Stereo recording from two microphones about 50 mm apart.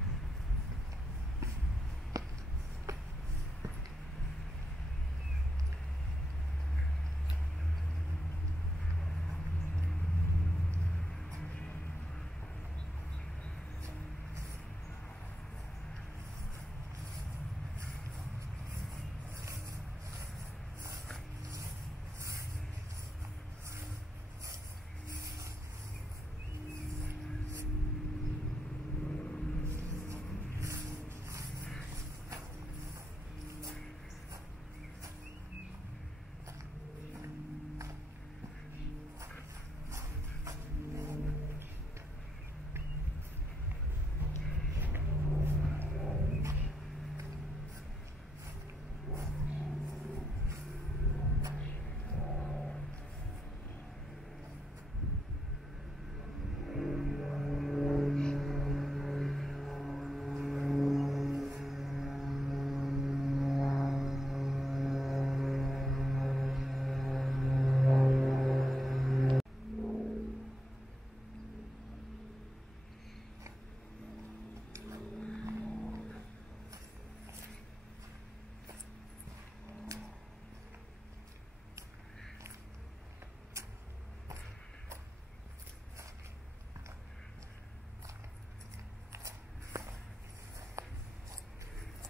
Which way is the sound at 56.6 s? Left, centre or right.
Centre.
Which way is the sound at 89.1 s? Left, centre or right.
Right.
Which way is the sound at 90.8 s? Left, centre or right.
Right.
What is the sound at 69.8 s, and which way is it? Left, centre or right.
Vehicle, centre.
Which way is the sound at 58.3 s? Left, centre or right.
Centre.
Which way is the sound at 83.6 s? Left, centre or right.
Right.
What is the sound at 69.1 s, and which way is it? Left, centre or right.
Music, centre.